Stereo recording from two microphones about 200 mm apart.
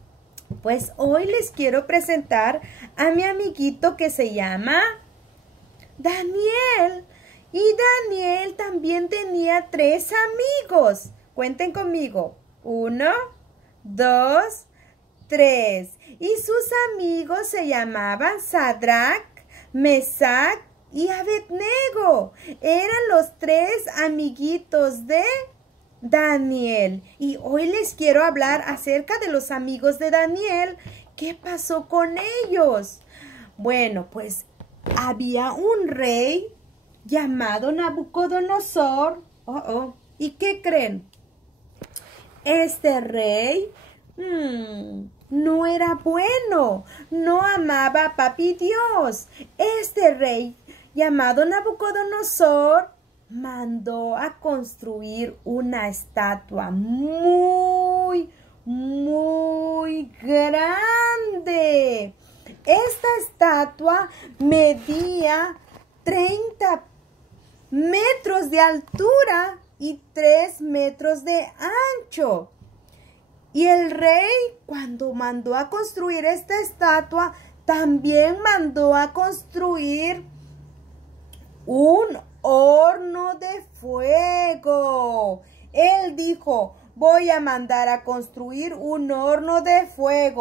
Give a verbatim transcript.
Pues hoy les quiero presentar a mi amiguito que se llama Daniel. Y Daniel también tenía tres amigos. Cuenten conmigo. Uno, dos, tres. Y sus amigos se llamaban Sadrac, Mesac y Abednego. Eran los tres amiguitos de Daniel. Y hoy les quiero hablar acerca de los amigos de Daniel. ¿Qué pasó con ellos? Bueno, pues había un rey llamado Nabucodonosor. Oh, oh. ¿Y qué creen? Este rey hmm, no era bueno. No amaba a Papi Dios. Este rey llamado Nabucodonosor mandó a construir una estatua muy, muy grande. Esta estatua medía treinta metros de altura y tres metros de ancho. Y el rey, cuando mandó a construir esta estatua, también mandó a construir un horno de fuego. Él dijo, voy a mandar a construir un horno de fuego.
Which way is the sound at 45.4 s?
20° left (ahead or behind).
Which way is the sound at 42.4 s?
10° left (ahead or behind).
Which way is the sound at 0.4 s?
15° left (ahead or behind).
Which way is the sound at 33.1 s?
15° left (ahead or behind).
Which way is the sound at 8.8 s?
15° left (ahead or behind).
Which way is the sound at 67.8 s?
15° left (ahead or behind).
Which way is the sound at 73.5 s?
15° left (ahead or behind).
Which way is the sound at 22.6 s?
15° left (ahead or behind).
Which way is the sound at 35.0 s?
15° left (ahead or behind).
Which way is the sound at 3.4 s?
15° right (ahead or behind).